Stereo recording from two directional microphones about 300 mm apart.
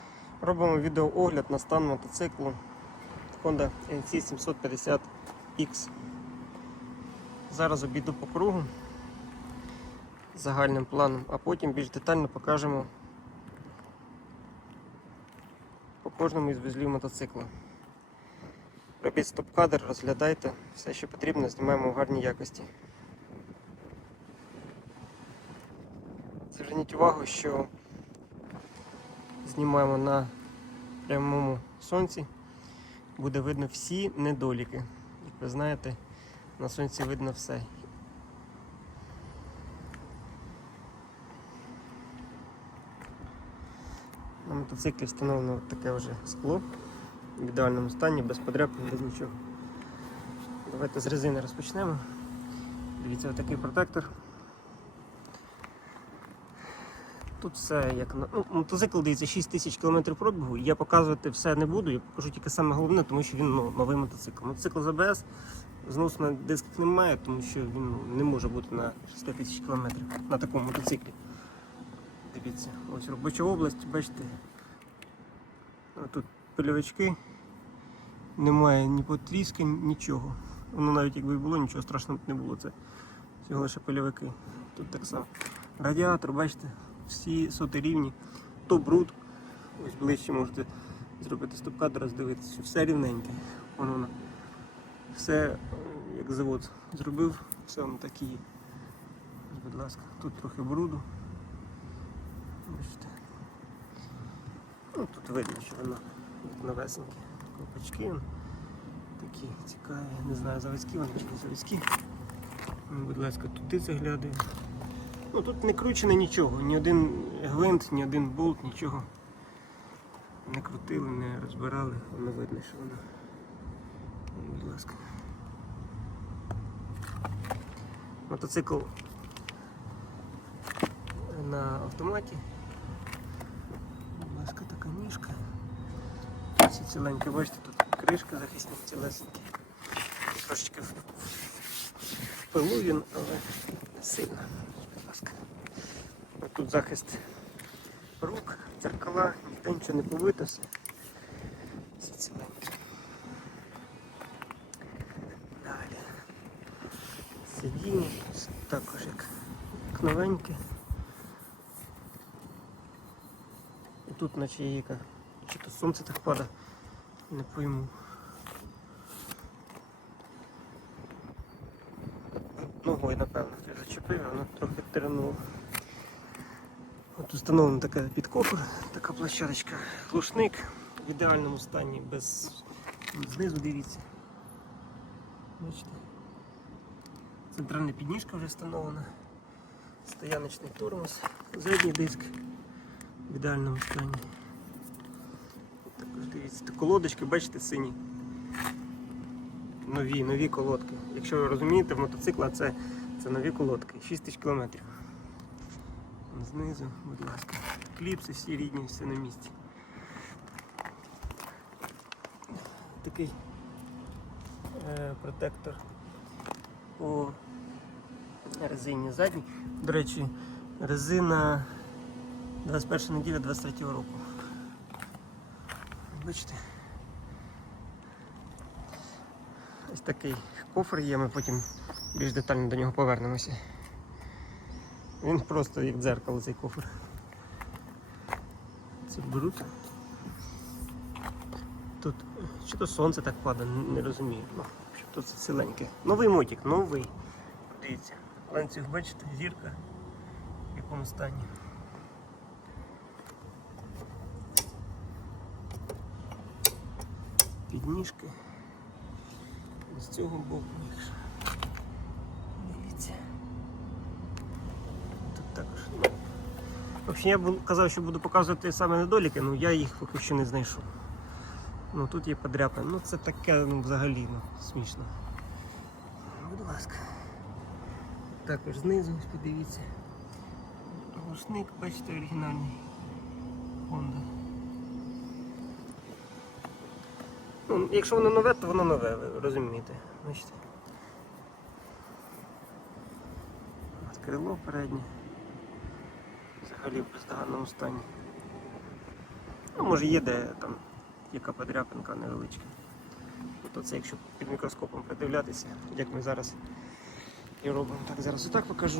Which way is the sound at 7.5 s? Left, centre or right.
Centre.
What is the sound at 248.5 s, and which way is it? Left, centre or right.
Speech, centre.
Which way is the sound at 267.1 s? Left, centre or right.
Centre.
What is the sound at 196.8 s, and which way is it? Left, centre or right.
Speech, centre.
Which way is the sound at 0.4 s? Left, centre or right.
Centre.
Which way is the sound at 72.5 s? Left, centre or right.
Centre.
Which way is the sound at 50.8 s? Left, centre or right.
Centre.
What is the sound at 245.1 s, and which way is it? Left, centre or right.
Speech, centre.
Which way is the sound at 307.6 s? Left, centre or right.
Centre.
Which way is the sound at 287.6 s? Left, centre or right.
Centre.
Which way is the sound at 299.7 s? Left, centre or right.
Centre.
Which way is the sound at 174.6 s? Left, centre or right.
Centre.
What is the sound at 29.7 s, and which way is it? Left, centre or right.
Speech, centre.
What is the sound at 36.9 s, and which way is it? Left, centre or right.
Speech, centre.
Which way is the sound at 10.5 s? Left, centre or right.
Centre.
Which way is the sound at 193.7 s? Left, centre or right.
Centre.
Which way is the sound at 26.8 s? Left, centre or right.
Centre.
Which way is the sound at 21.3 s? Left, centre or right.
Centre.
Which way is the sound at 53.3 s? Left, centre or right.
Centre.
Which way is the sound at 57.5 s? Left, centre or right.
Centre.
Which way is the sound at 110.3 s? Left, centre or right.
Centre.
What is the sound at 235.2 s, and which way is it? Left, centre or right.
Speech, centre.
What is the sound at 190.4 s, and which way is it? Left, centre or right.
Speech, centre.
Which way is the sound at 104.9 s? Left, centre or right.
Centre.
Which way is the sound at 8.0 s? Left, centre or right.
Centre.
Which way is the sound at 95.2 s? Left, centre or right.
Centre.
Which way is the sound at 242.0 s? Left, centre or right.
Centre.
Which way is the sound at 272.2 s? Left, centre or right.
Centre.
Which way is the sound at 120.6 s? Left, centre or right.
Centre.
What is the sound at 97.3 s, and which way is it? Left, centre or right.
Speech, centre.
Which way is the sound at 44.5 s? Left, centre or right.
Centre.